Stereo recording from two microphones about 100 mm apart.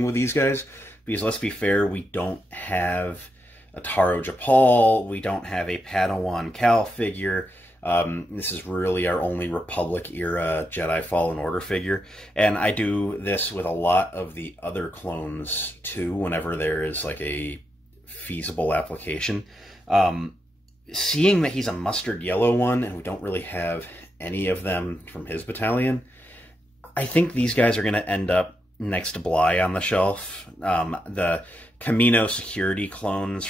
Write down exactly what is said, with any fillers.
with these guys, because let's be fair, we don't have a Taro Japal, we don't have a Padawan Cal figure. Um, this is really our only Republic-era Jedi Fallen Order figure. And I do this with a lot of the other clones, too, whenever there is, like, a feasible application. Um, seeing that he's a mustard yellow one, and we don't really have any of them from his battalion, I think these guys are going to end up next to Bly on the shelf. Um, the Camino security clones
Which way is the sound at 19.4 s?
5° right (ahead or behind).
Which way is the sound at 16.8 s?
20° left (ahead or behind).